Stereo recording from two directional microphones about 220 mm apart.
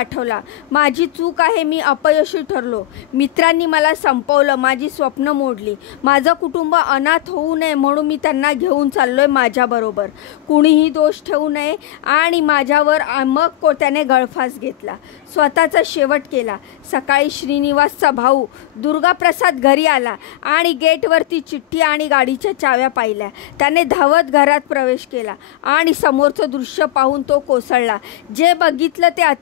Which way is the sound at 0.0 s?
55° left (ahead or behind).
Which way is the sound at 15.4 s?
60° left (ahead or behind).